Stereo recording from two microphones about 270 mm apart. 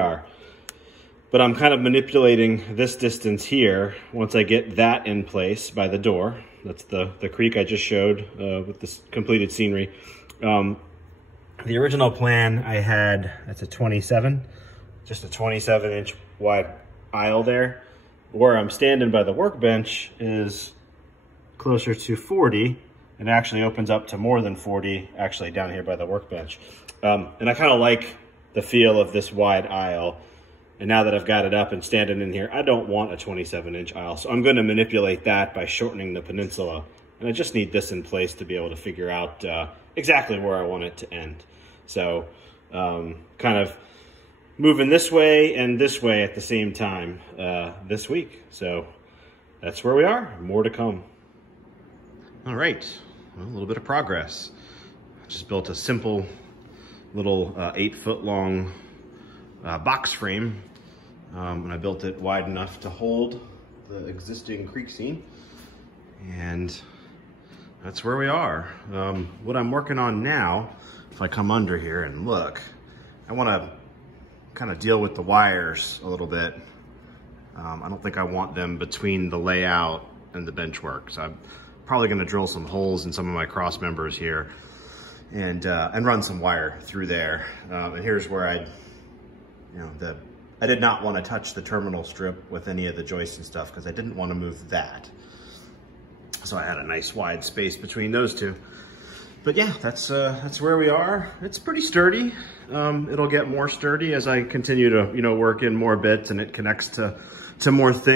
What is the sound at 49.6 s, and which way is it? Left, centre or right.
Speech, centre.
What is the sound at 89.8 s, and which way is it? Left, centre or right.
A man's voice, centre.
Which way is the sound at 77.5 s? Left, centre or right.
Centre.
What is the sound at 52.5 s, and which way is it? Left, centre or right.
A man's voice, centre.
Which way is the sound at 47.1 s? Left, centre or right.
Centre.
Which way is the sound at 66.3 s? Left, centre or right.
Centre.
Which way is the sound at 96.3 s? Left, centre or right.
Centre.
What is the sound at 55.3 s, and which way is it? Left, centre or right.
A man's voice, centre.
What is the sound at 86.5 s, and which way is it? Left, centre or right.
Speech, centre.